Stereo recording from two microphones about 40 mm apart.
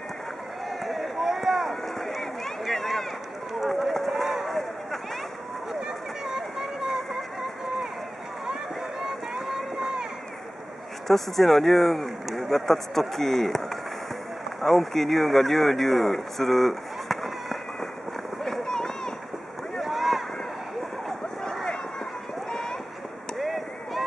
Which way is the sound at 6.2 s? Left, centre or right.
Centre.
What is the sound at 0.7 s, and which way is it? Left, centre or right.
Run, centre.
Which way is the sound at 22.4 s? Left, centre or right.
Centre.